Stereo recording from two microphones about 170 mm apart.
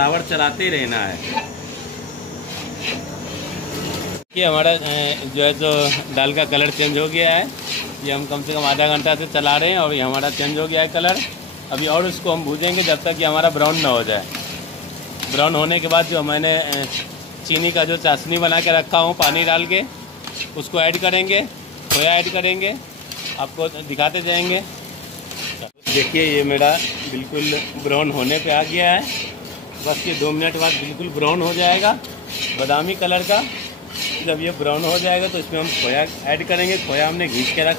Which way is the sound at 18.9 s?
30° left (ahead or behind).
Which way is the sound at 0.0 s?
65° left (ahead or behind).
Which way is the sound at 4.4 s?
40° left (ahead or behind).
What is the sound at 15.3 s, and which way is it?
Speech, 30° left (ahead or behind).